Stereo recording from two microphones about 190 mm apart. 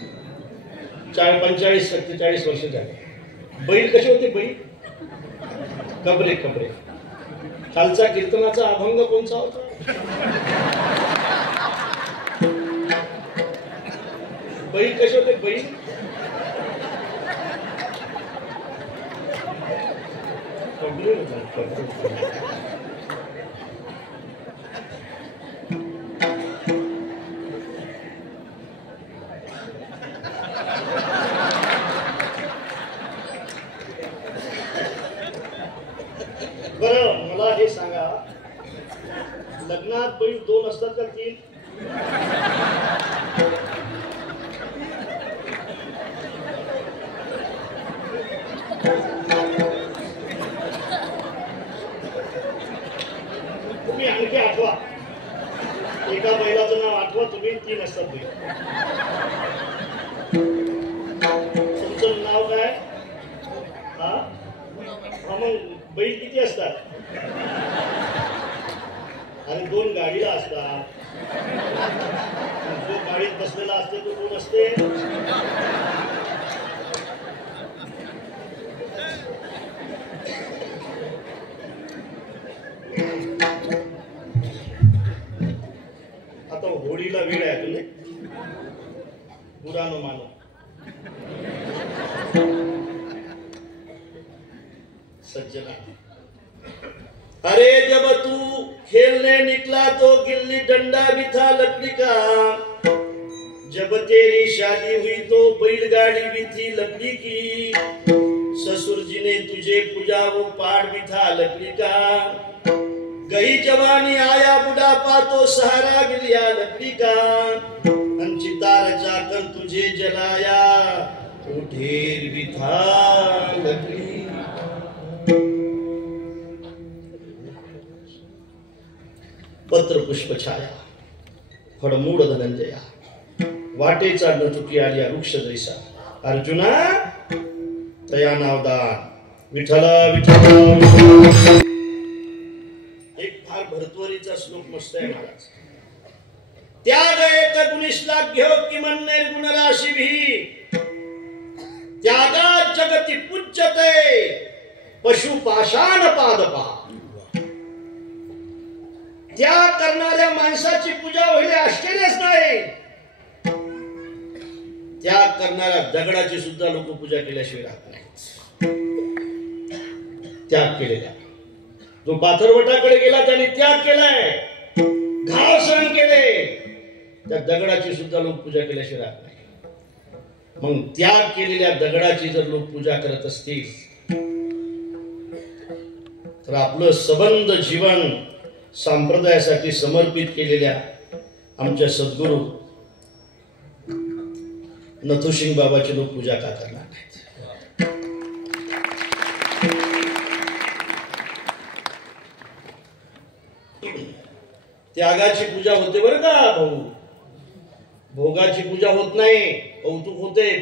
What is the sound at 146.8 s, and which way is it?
A man's voice, 25° left (ahead or behind).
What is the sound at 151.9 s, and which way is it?
A man's voice, 25° left (ahead or behind).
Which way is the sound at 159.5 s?
25° left (ahead or behind).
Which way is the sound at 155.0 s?
25° left (ahead or behind).